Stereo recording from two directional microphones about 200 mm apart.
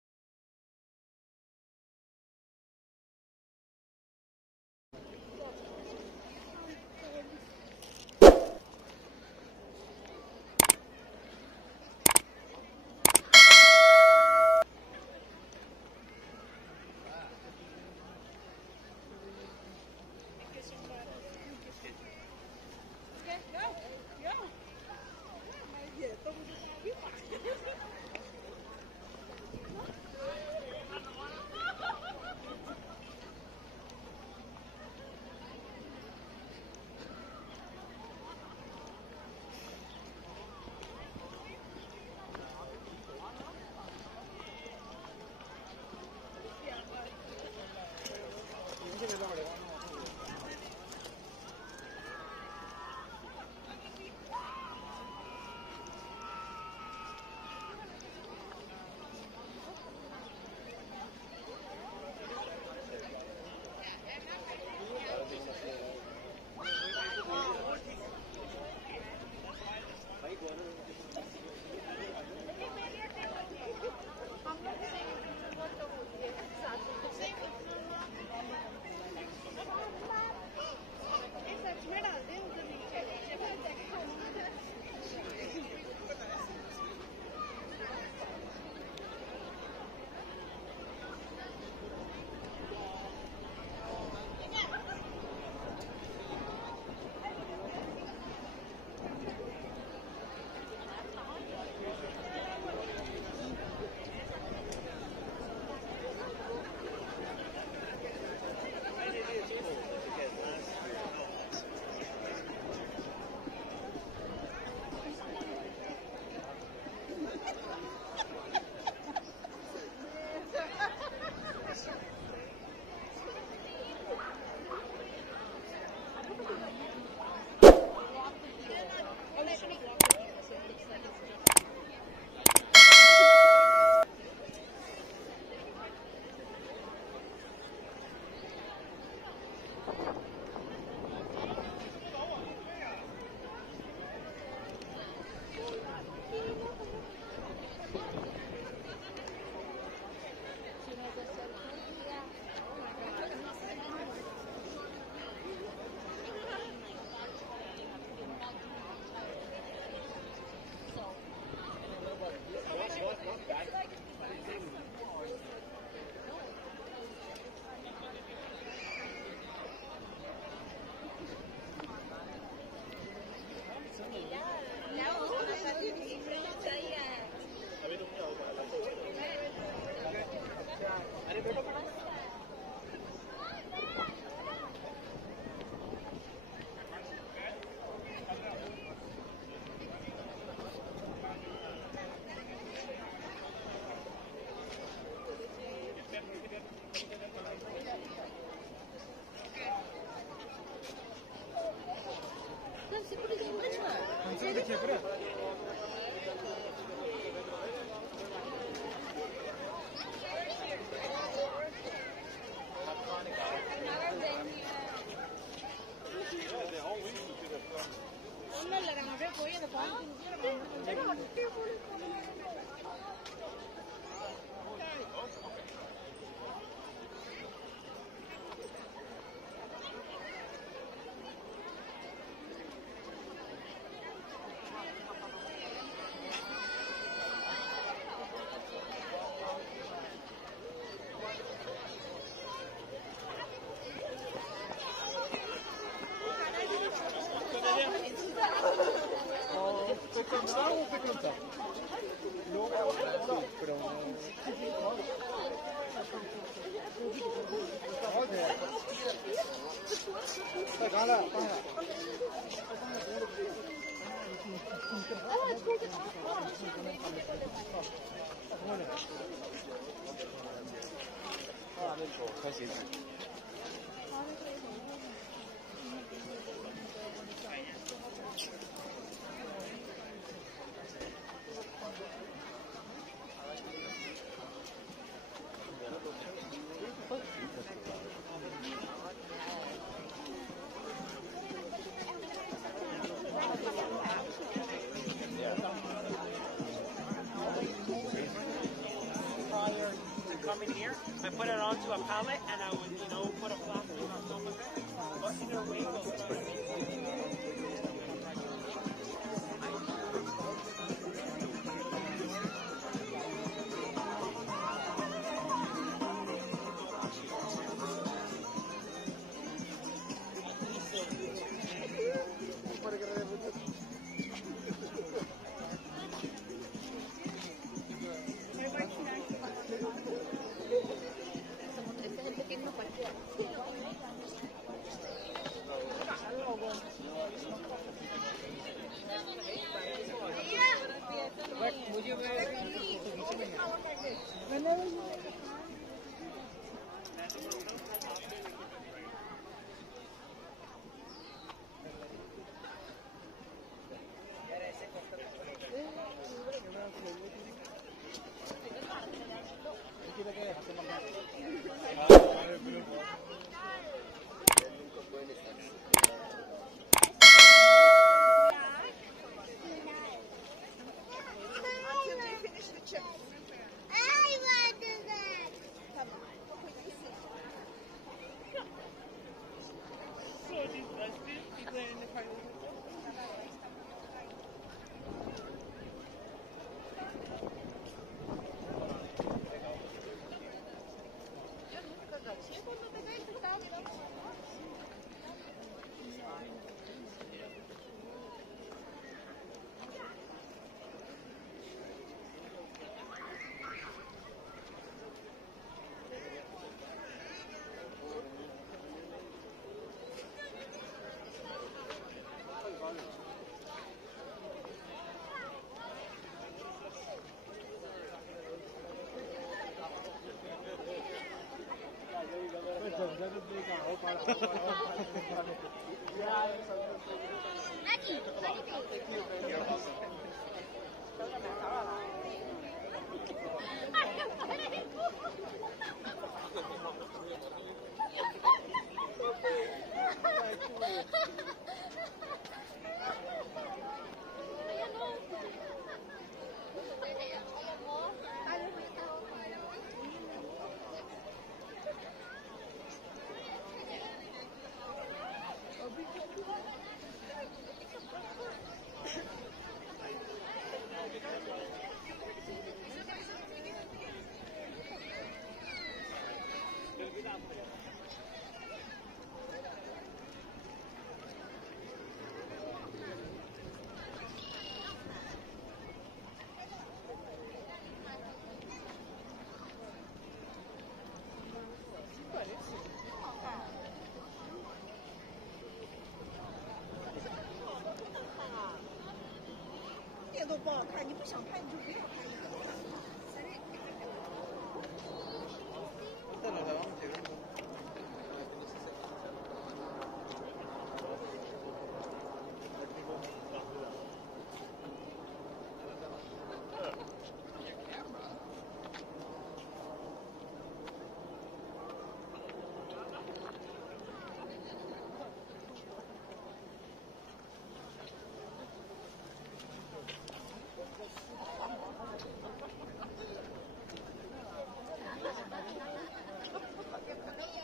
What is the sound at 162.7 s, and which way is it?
Chatter, 45° right (ahead or behind).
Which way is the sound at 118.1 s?
30° right (ahead or behind).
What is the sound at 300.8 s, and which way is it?
Music, centre (ahead or behind).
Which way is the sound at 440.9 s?
20° left (ahead or behind).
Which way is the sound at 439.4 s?
45° left (ahead or behind).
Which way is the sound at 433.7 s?
5° right (ahead or behind).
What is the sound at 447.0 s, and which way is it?
Chatter, 50° right (ahead or behind).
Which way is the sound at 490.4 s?
50° right (ahead or behind).